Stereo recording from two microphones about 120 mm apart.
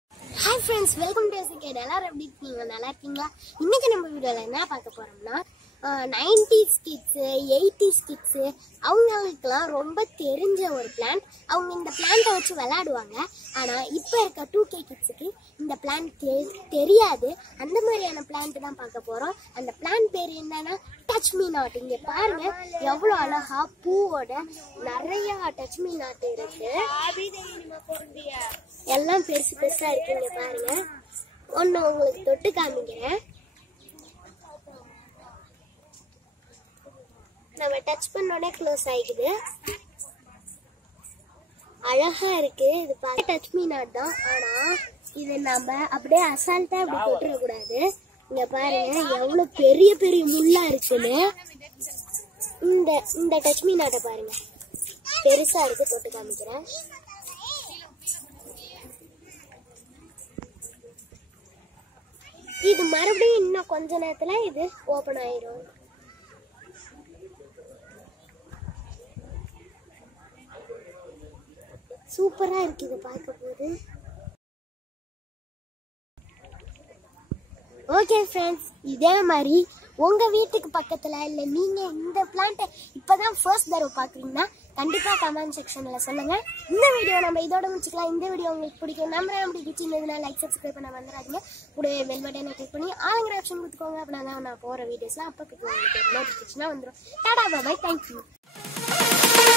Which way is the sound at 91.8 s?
20° left (ahead or behind).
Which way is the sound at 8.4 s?
35° left (ahead or behind).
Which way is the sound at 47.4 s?
90° right.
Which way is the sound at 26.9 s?
55° left (ahead or behind).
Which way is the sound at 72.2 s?
40° right (ahead or behind).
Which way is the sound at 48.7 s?
60° right (ahead or behind).